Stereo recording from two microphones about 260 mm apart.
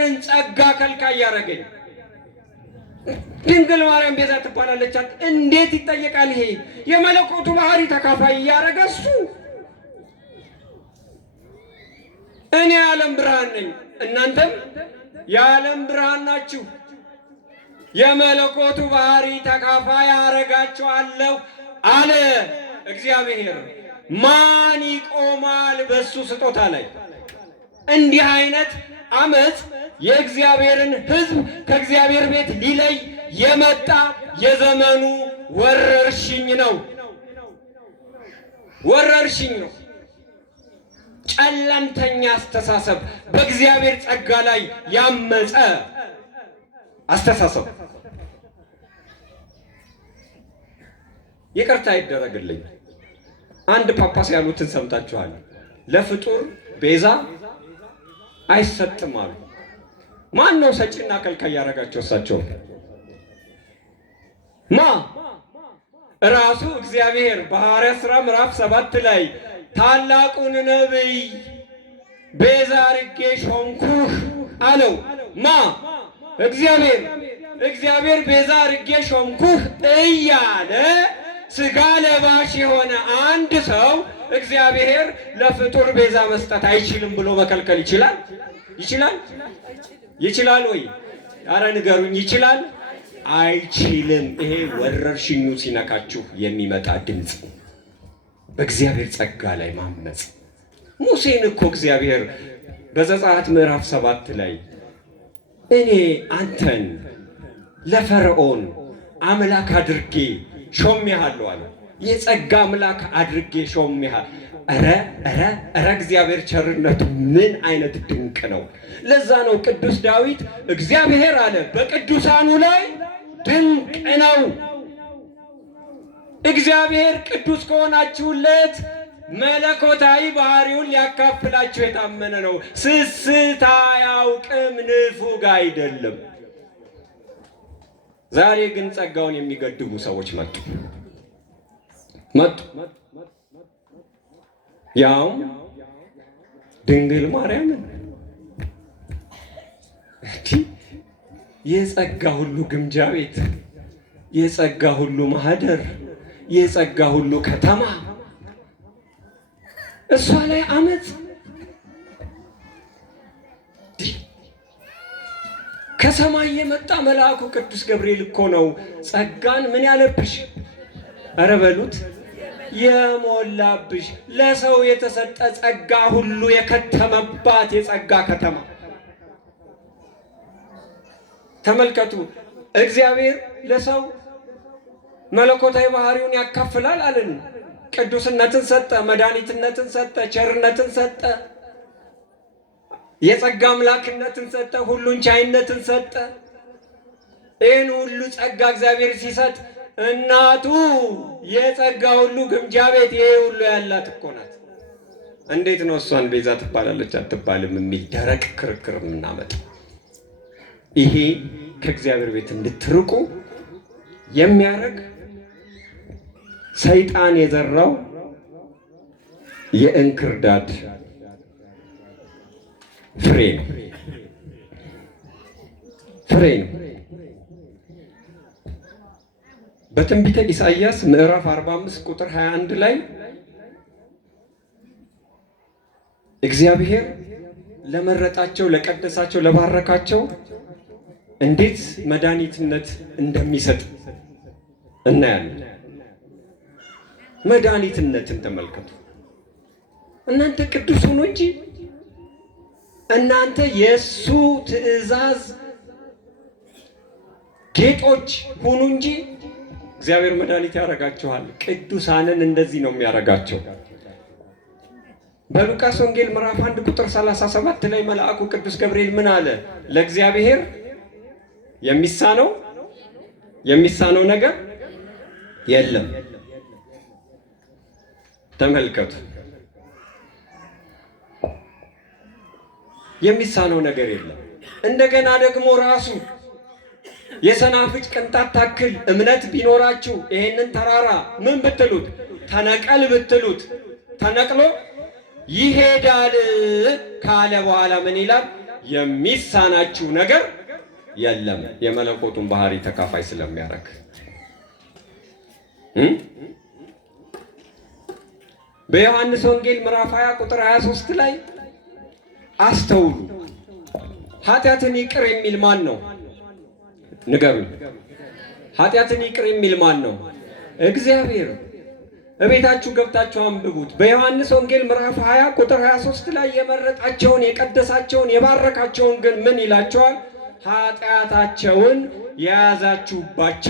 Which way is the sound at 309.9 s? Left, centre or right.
Left.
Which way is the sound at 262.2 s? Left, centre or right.
Left.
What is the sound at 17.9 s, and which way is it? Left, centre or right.
A man's voice, left.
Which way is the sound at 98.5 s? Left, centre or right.
Left.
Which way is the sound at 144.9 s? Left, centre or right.
Left.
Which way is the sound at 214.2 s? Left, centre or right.
Left.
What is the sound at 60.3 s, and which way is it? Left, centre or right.
A man's voice, left.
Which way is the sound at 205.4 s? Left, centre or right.
Left.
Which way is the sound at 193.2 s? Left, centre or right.
Left.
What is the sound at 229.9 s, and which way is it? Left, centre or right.
Speech, left.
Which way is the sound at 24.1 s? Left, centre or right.
Left.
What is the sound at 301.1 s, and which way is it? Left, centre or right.
Speech, left.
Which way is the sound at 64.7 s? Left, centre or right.
Left.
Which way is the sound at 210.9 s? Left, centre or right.
Left.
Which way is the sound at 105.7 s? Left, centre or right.
Left.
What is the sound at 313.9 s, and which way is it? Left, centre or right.
Music, left.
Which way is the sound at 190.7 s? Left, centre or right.
Left.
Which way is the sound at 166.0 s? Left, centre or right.
Left.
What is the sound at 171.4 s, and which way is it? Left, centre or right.
Speech, left.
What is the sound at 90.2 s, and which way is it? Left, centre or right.
Speech, left.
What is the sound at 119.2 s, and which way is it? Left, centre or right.
A man's voice, left.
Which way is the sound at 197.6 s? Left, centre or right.
Left.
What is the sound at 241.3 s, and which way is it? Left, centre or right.
A man's voice, left.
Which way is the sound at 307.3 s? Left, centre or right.
Centre.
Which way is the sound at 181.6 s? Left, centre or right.
Left.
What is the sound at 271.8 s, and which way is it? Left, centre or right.
A man's voice, left.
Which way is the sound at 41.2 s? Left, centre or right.
Left.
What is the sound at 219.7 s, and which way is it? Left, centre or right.
A man's voice, left.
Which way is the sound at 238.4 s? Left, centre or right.
Left.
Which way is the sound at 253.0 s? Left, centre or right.
Left.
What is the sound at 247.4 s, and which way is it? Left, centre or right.
A man's voice, left.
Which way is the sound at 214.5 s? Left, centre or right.
Left.